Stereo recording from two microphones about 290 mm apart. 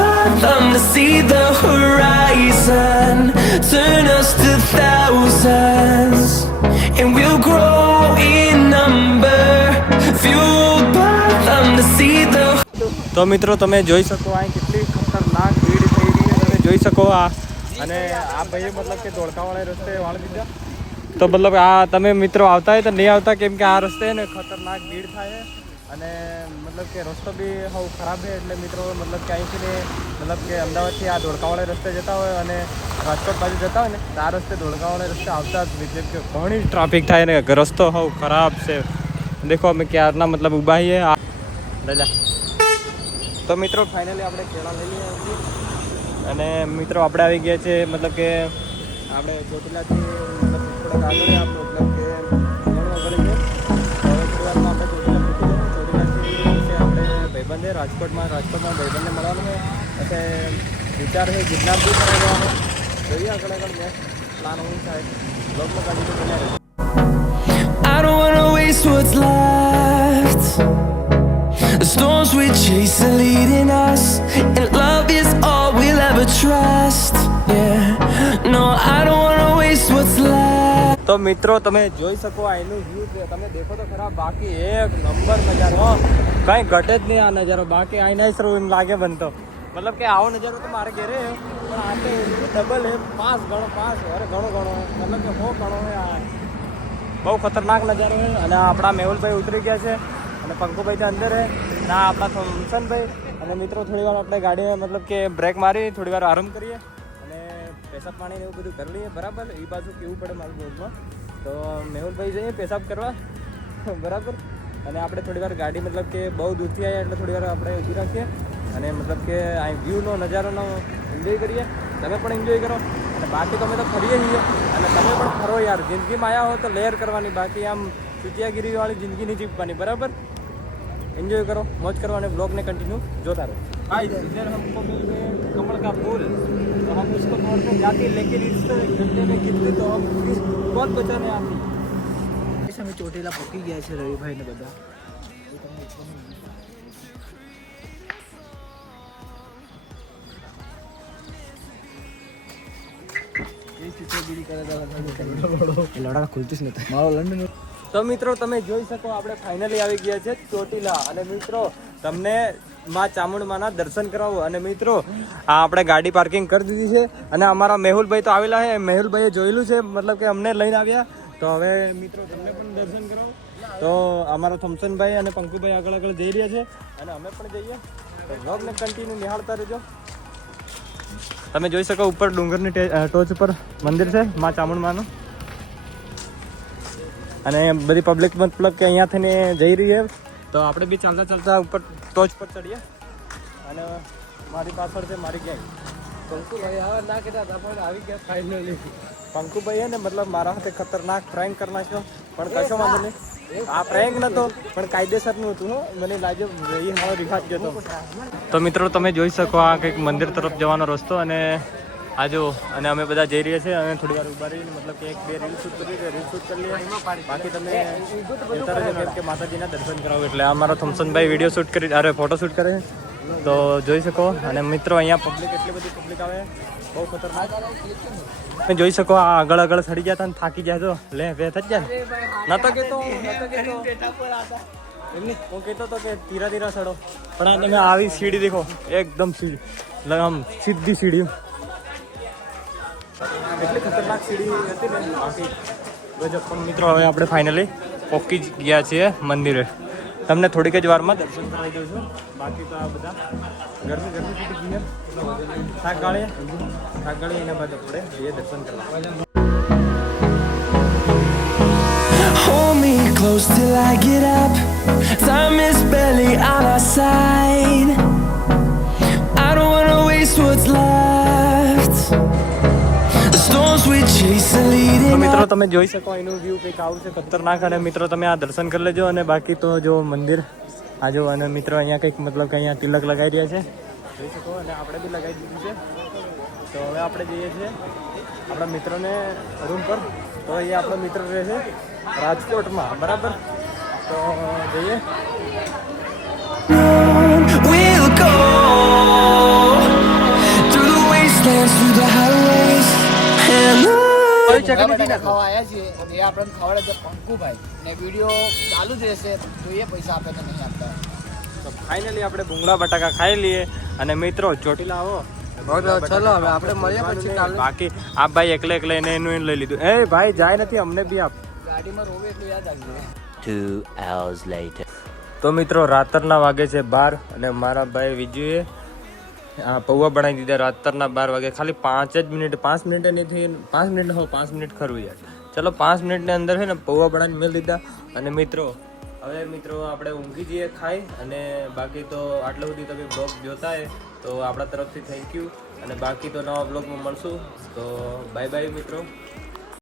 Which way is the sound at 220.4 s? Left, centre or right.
Centre.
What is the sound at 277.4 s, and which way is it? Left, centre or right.
A man's voice, centre.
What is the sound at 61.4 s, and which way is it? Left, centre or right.
Speech, right.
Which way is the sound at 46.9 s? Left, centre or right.
Centre.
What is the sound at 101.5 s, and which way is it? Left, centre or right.
Vehicle, right.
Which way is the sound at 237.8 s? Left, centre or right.
Centre.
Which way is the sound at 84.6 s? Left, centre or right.
Centre.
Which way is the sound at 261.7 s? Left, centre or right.
Centre.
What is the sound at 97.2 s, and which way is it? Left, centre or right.
Speech, centre.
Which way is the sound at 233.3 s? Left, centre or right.
Left.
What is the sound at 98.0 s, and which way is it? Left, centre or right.
Speech, centre.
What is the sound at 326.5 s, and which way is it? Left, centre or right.
A man's voice, centre.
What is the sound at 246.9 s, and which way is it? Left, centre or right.
Speech, centre.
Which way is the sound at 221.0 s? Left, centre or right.
Centre.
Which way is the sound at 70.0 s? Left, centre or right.
Centre.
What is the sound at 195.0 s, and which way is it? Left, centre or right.
Speech, centre.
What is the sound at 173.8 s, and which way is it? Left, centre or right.
A man's voice, centre.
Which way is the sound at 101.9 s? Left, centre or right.
Centre.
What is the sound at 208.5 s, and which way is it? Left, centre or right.
Speech, centre.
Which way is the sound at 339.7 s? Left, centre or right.
Centre.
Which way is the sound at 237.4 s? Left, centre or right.
Right.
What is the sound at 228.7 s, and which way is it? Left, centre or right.
A man's voice, centre.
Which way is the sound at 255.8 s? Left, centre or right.
Centre.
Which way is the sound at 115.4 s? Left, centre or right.
Centre.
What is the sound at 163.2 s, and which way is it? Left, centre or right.
A man's voice, centre.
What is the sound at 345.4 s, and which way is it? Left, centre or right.
A man's voice, centre.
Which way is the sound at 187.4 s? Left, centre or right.
Centre.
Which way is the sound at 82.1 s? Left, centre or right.
Centre.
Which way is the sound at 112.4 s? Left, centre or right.
Centre.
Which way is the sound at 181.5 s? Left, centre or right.
Centre.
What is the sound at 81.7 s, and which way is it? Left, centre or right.
Speech, left.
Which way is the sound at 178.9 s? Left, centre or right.
Centre.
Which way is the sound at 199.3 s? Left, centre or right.
Centre.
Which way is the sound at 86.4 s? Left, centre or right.
Centre.